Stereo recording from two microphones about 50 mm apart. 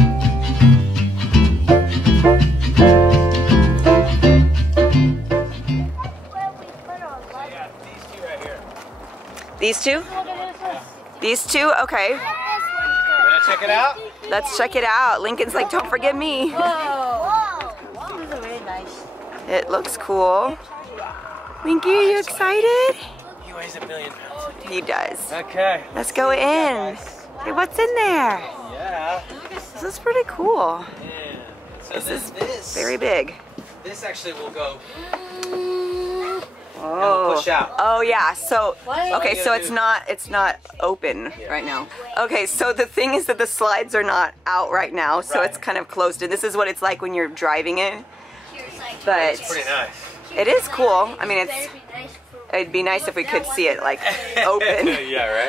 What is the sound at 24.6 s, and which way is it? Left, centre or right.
Speech, centre.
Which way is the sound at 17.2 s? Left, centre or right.
Right.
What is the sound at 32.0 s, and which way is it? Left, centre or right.
Speech, centre.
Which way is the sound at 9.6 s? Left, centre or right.
Centre.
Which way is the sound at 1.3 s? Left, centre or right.
Centre.